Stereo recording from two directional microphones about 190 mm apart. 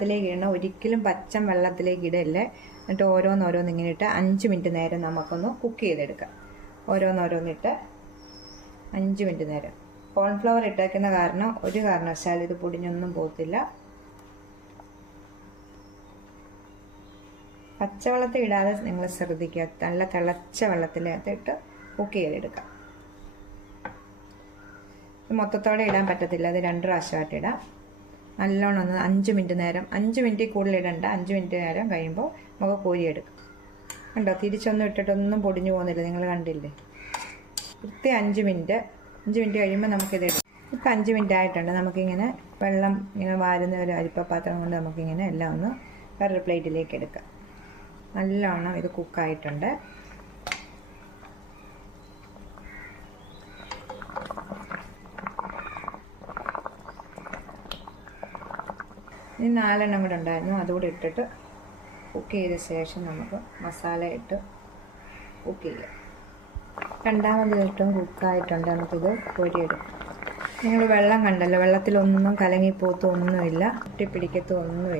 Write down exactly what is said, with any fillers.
അതിലേക്ക് ഇടണം. ഒരിക്കലും പച്ച വെള്ളത്തിലേക്ക് ഇടല്ലേ. എന്നിട്ട് ഓരോന്നോരോന്ന് ഇങ്ങനെ ഇട്ട് അഞ്ച് മിനിറ്റ് നേരം നമുക്കൊന്ന് കുക്ക് ചെയ്തെടുക്കാം. ഓരോന്നോരോന്നിട്ട് അഞ്ച് മിനിറ്റ് നേരം. കോൺഫ്ലവർ ഇട്ടേക്കുന്ന കാരണം ഒരു കാരണവശാലും ഇത് പൊടിഞ്ഞൊന്നും പോകത്തില്ല. പച്ചവെള്ളത്തിൽ ഇടാതെ നിങ്ങൾ ശ്രദ്ധിക്കുക. നല്ല തിളച്ച വെള്ളത്തിലിട്ട് കുക്ക് ചെയ്തെടുക്കാം. മൊത്തത്തോടെ ഇടാൻ പറ്റത്തില്ല, അത് രണ്ട് പ്രാവശ്യമായിട്ട് ഇടാം. നല്ലോണം ഒന്ന് അഞ്ച് മിനിറ്റ് നേരം, അഞ്ച് മിനിറ്റ് കൂടുതൽ ഇടണ്ട, അഞ്ച് മിനിറ്റ് നേരം കഴിയുമ്പോൾ നമുക്ക് കോരിയെടുക്കാം. കണ്ടോ, തിരിച്ചൊന്നും ഇട്ടിട്ടൊന്നും പൊടിഞ്ഞു പോകുന്നില്ല, നിങ്ങൾ കണ്ടില്ലേ. കൃത്യം അഞ്ച് മിനിറ്റ് അഞ്ച് മിനിറ്റ് കഴിയുമ്പോൾ നമുക്കിത് ഇടാം. ഇപ്പം അഞ്ച് മിനിറ്റ് ആയിട്ടുണ്ട്. നമുക്കിങ്ങനെ വെള്ളം ഇങ്ങനെ വാരുന്ന ഒരു അരിപ്പപാത്രം കൊണ്ട് നമുക്കിങ്ങനെ എല്ലാം ഒന്ന് വേറൊരു പ്ലേറ്റിലേക്ക് എടുക്കാം. നല്ലോണം ഇത് കുക്കായിട്ടുണ്ട്. ഇനി നാലെണ്ണം കൂടെ ഉണ്ടായിരുന്നു, അതുകൂടെ ഇട്ടിട്ട് കുക്ക് ചെയ്ത ശേഷം നമുക്ക് മസാല ഇട്ട് കുക്ക് ചെയ്യാം. രണ്ടാമത് ഇട്ടും കുക്കായിട്ടുണ്ട്. നമുക്കിത് പൊരിയെടുക്കാം. നിങ്ങൾ വെള്ളം കണ്ടല്ലോ, വെള്ളത്തിലൊന്നും കലങ്ങിപ്പോത്തും ഒന്നുമില്ല, ഒട്ടിപ്പിടിക്കത്തും ഒന്നുമില്ല.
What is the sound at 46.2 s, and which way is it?
Speech, 50° right (ahead or behind).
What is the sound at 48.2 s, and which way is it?
Speech, 45° right (ahead or behind).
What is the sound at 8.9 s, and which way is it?
Speech, 50° right (ahead or behind).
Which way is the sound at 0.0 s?
35° right (ahead or behind).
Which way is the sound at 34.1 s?
40° right (ahead or behind).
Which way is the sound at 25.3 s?
45° right (ahead or behind).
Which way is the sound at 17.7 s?
35° right (ahead or behind).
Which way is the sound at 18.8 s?
45° right (ahead or behind).